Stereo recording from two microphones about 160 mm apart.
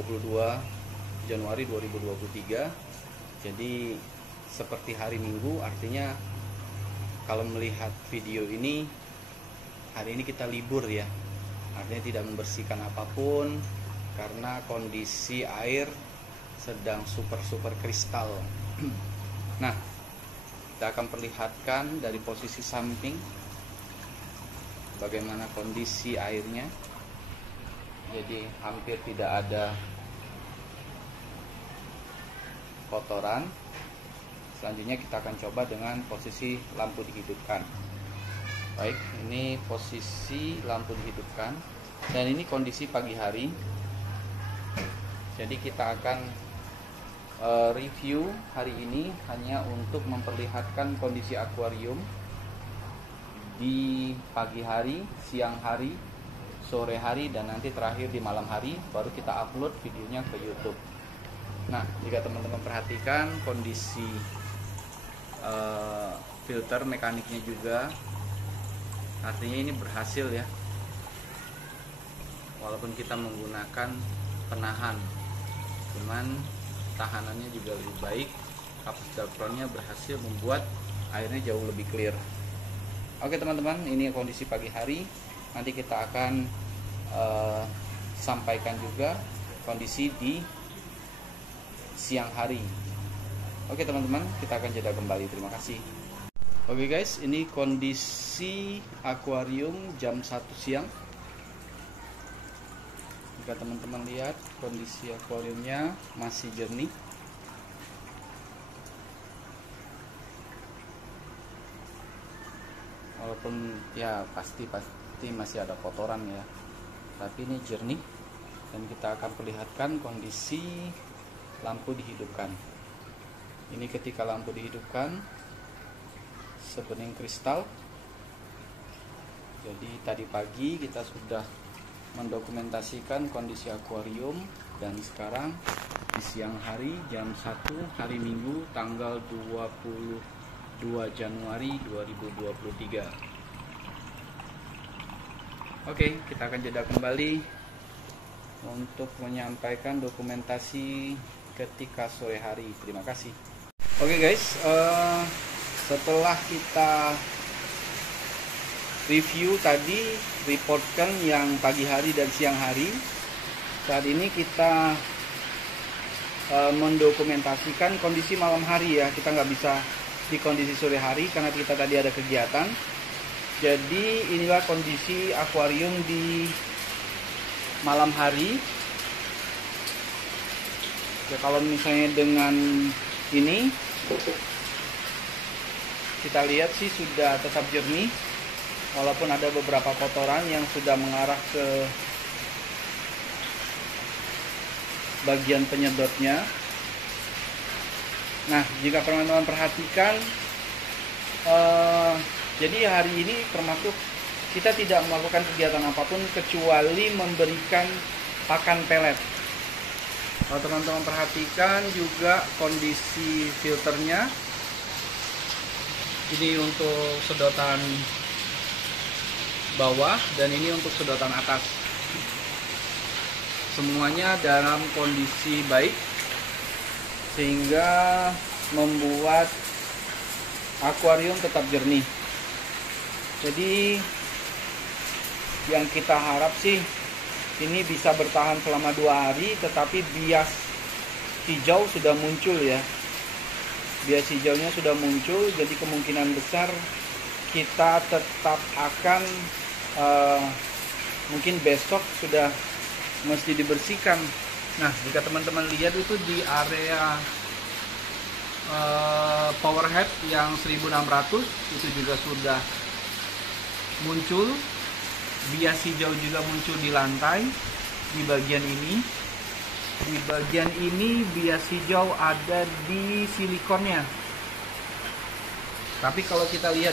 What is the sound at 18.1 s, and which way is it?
Speech, 5° left (ahead or behind).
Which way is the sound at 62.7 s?
Centre (ahead or behind).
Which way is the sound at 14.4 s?
5° left (ahead or behind).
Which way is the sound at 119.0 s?
Centre (ahead or behind).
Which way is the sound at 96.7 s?
5° left (ahead or behind).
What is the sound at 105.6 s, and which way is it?
Speech, 5° left (ahead or behind).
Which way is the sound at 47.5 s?
5° left (ahead or behind).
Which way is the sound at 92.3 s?
5° left (ahead or behind).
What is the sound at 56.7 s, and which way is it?
Speech, 5° left (ahead or behind).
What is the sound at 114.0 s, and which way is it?
Speech, 10° left (ahead or behind).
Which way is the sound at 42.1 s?
Centre (ahead or behind).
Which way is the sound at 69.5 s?
Centre (ahead or behind).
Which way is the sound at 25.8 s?
5° left (ahead or behind).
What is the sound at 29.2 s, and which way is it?
Speech, 15° left (ahead or behind).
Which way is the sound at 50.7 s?
10° left (ahead or behind).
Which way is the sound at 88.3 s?
5° left (ahead or behind).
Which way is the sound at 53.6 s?
10° left (ahead or behind).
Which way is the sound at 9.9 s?
5° left (ahead or behind).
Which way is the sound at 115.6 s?
10° left (ahead or behind).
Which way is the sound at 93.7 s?
5° left (ahead or behind).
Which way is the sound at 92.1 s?
5° left (ahead or behind).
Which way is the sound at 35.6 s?
10° left (ahead or behind).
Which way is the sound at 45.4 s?
Centre (ahead or behind).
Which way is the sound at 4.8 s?
5° left (ahead or behind).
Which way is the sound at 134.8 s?
Centre (ahead or behind).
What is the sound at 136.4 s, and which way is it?
Speech, 15° left (ahead or behind).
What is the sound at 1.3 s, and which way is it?
Speech, 5° left (ahead or behind).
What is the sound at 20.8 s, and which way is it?
Speech, centre (ahead or behind).